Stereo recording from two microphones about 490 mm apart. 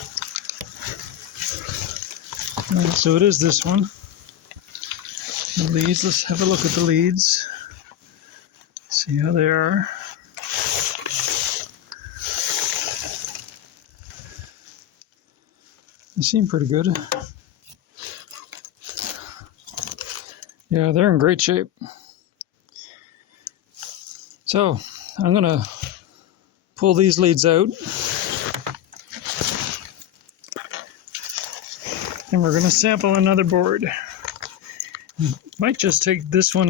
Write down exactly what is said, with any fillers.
Right, so it is this one. The leads, let's have a look at the leads. See how they are. They seem pretty good. Yeah, they're in great shape. So I'm going to pull these leads out. And we're going to sample another board. Might just take this one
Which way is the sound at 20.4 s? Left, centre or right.
Right.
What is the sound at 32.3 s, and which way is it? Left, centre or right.
Speech, right.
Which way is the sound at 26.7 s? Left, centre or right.
Right.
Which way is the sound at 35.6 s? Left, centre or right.
Right.